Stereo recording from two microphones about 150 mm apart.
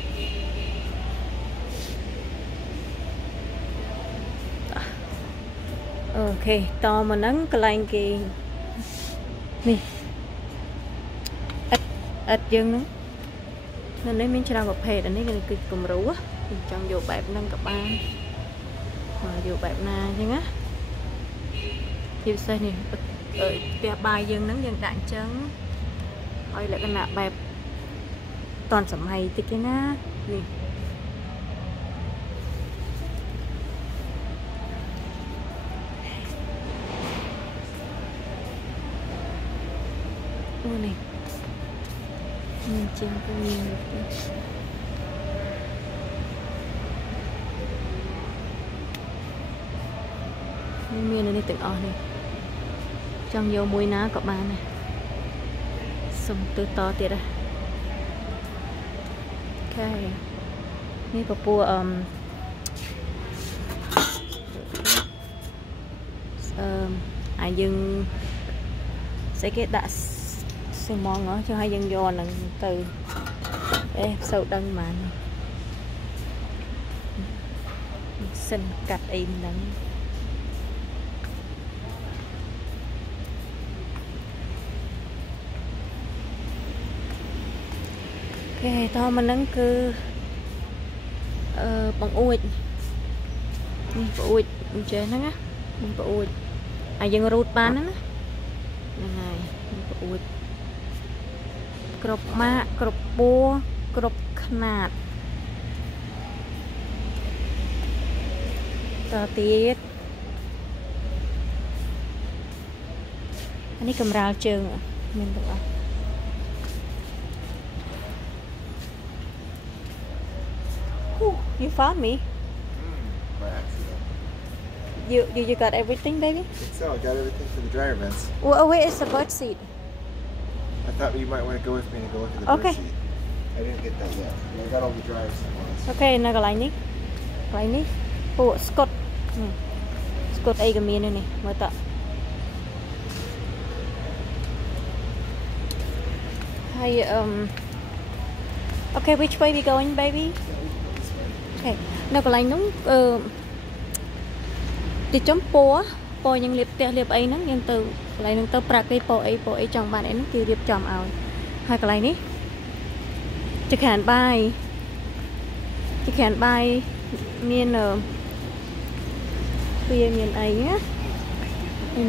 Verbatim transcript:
ok to mà nắng cái lạnh kì nè ít ít dương nữa nên đấy mình chỉ làm một hệ đấy cái cái cùng rú á trong dù bẹp nâng cả ba mà dù bẹp na chứ á nhiều xe nè ở bè bài dương nắng dương đạn trắng ôi lại cái nạ bẹp toàn sẩm hay tí cái ná nè ô này nhìn trên cái nhìn miền này từng o này trong vô muối ná của bạn này xong từ to tiệt à okนี่ก็ปูเอ่อเอ่ออ่ะยังใส่cái đã xem món nó cho hai dân vô là từ ê sâu đăng mà xin cắt im đắng ok thôi mình nắng cứ uh, bằng uột đi uột chơi nó á uột à dân rút bán nó này uột cột má cột búa cột khátต่อtiếtอันนี้กำราเชิงmình được không you found me mm, by accident you, you you got everything baby I think so I got everything for the dryer vents well where is the bird seat I thought you might want to go with me to go look at the okay. bird seat. I didn't get that yet. I got all the dryers at once. Okay, now cái này, cái này, bộ Scott, Scott ấy cái miếng này này, mới tạ. Hay um. Okay, which way we going, baby? Okay, now cái này nó, đi chấm po, po những liệp tiệt liệp ấy nó nhân từ. Lại nó tao bạc cái bộ ấy bộ ấy trong bạn ấy nó kêu điệp chòm ảo hai cái này ní chỉ khản bài chỉ khản bài miền ở phía miền ấy á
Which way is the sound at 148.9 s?
15° left (ahead or behind).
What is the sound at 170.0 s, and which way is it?
A woman's voice, 15° left (ahead or behind).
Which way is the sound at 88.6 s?
15° left (ahead or behind).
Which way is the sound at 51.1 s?
20° left (ahead or behind).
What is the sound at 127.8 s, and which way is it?
A woman's voice, 15° left (ahead or behind).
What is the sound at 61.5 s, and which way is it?
Speech, 10° left (ahead or behind).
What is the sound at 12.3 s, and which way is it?
Speech, 10° left (ahead or behind).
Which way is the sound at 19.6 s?
5° left (ahead or behind).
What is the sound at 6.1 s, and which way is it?
A woman's voice, 15° left (ahead or behind).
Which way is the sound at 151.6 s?
20° left (ahead or behind).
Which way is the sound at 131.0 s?
10° left (ahead or behind).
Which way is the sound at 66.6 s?
20° left (ahead or behind).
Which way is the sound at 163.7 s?
15° left (ahead or behind).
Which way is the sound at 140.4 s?
15° left (ahead or behind).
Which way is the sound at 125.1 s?
15° left (ahead or behind).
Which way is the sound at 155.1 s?
25° left (ahead or behind).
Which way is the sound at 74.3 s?
20° left (ahead or behind).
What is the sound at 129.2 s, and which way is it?
A woman's voice, 20° left (ahead or behind).